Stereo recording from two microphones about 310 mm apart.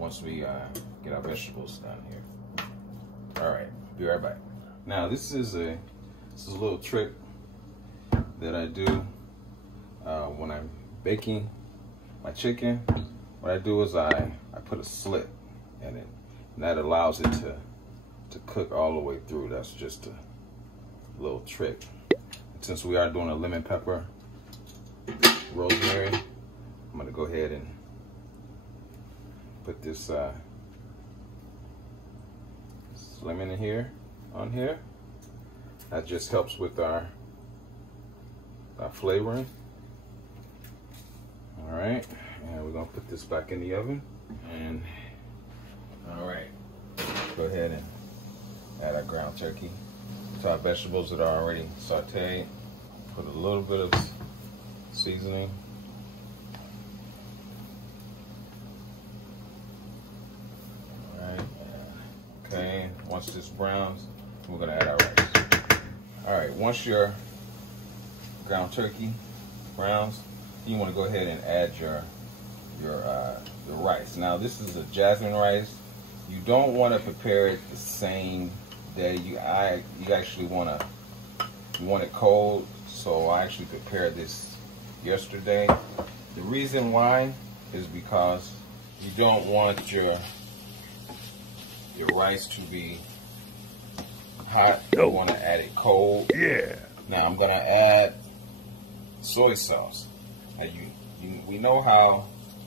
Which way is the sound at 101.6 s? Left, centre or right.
Right.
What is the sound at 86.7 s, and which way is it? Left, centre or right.
Speech, centre.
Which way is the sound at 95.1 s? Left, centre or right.
Right.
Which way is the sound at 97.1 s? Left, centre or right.
Right.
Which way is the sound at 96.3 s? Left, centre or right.
Centre.